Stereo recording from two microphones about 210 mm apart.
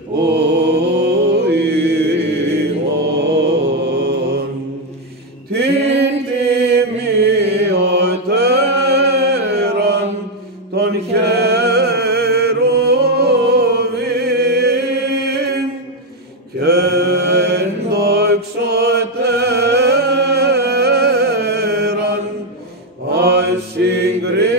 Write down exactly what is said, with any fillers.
Singre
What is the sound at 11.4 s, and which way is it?
Music, 50° right (ahead or behind).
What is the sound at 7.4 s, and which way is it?
Mantra, 50° right (ahead or behind).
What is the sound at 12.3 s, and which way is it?
Music, 50° right (ahead or behind).